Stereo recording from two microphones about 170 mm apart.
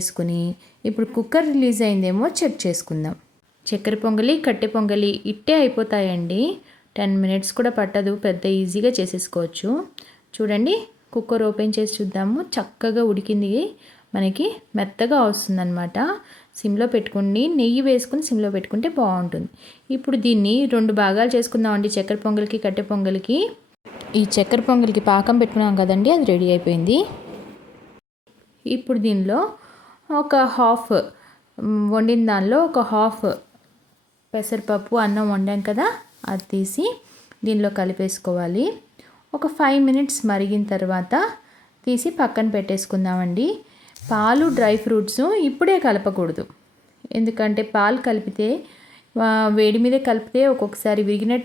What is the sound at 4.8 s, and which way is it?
Speech, 40° right (ahead or behind).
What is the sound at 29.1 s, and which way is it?
Speech, 5° right (ahead or behind).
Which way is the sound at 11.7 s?
10° right (ahead or behind).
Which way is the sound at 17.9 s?
5° right (ahead or behind).